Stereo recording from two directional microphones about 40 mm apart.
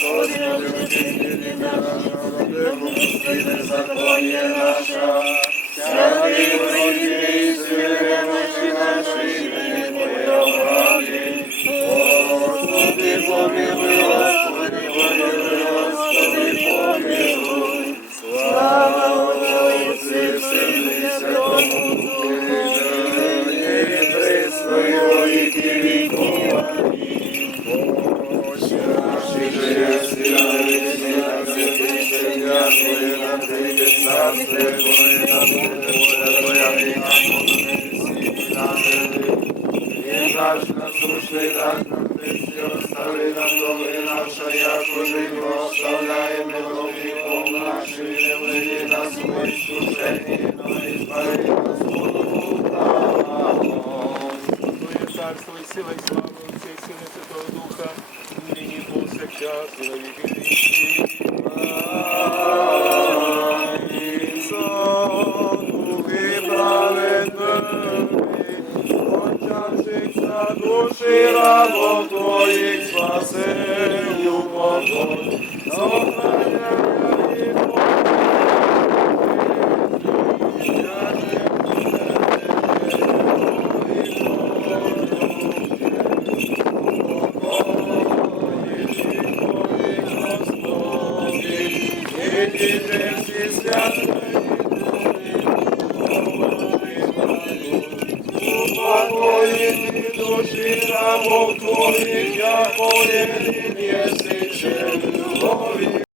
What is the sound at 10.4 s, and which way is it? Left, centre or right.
Music, right.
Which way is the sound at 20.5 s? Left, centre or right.
Left.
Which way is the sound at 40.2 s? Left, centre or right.
Left.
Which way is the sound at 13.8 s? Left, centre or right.
Right.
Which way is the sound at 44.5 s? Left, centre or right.
Centre.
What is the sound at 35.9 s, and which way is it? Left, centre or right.
Jingle bell, left.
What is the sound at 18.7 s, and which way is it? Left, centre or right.
Music, left.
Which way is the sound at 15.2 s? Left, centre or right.
Left.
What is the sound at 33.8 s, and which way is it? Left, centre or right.
Jingle bell, left.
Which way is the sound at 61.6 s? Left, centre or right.
Left.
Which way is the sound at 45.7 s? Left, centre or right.
Centre.